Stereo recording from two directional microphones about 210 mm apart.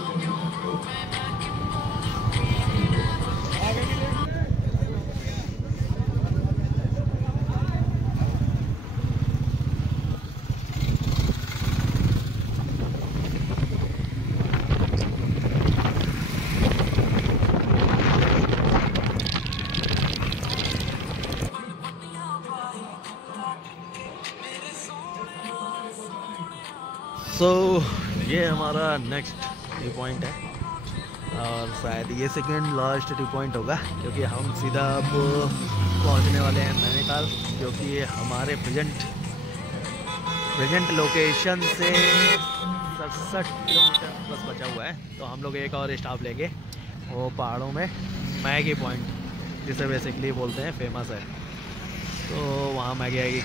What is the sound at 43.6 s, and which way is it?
Speech, 60° right (ahead or behind).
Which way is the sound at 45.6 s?
Centre (ahead or behind).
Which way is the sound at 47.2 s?
10° right (ahead or behind).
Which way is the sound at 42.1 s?
50° right (ahead or behind).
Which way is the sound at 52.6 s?
5° right (ahead or behind).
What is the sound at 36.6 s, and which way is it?
Speech, 45° right (ahead or behind).